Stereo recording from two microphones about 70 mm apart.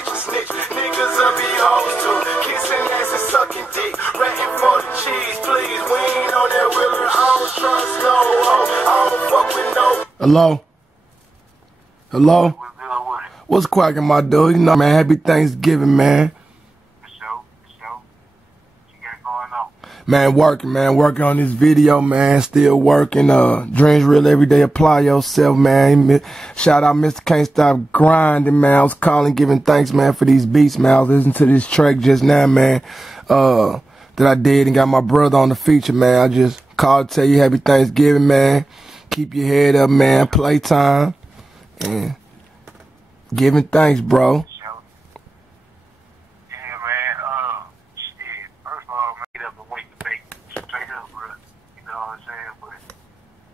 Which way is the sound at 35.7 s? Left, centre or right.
Centre.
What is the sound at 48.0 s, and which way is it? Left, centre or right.
Telephone, right.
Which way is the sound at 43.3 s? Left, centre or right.
Centre.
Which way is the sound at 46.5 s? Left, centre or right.
Right.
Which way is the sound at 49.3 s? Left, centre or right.
Centre.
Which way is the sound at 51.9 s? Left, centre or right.
Centre.